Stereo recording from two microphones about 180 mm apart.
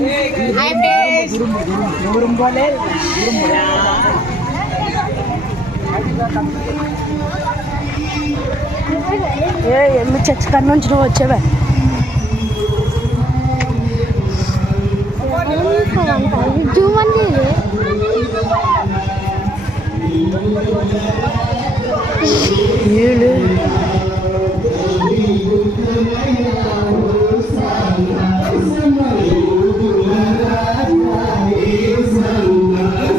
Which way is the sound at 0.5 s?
20° left (ahead or behind).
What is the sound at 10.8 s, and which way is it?
Speech, 30° right (ahead or behind).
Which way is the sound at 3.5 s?
45° left (ahead or behind).